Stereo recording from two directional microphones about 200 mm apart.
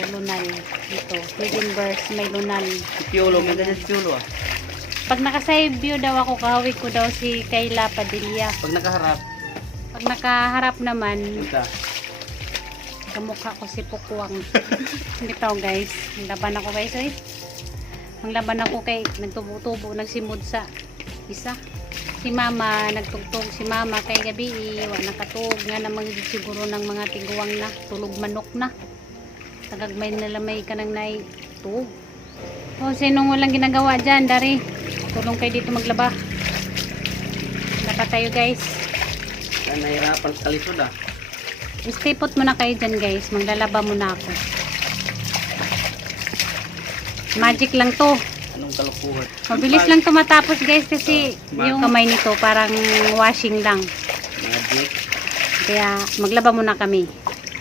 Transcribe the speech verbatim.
Lunal. Ito. Hidden burst. May lunal. Si Piolo. Ganda niya si Piolo ah. Pag naka-side view daw ako, kahawig ko daw si Kayla Padilla. Pag nakaharap? Pag nakaharap naman, ito. Kamukha ko si Pukwang. Ito guys. Laban ako guys. Eh. Ang laban ako kay nagtubo-tubo, nagsimod sa isa. Si mama, nagtugtog si mama kay gabi. Wala nakatug nga naman siguro ng mga tiguwang na. Tulog manok na. Tagagmay nila may kanang naitug. O sinong walang ginagawa dyan, dari. Tulong kayo dito maglaba. Laba tayo guys. Nahirapan sa lisod ah. Stay put muna kayo dyan guys. Maglalaba muna ako. Magic lang to. Anong kalukuhan? Mabilis lang to matapos guys kasi uh, yung kamay nito parang washing lang. Magic. Kaya maglaba muna kami.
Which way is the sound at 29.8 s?
Centre (ahead or behind).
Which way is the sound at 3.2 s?
65° left (ahead or behind).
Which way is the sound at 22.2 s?
5° left (ahead or behind).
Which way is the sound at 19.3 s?
Centre (ahead or behind).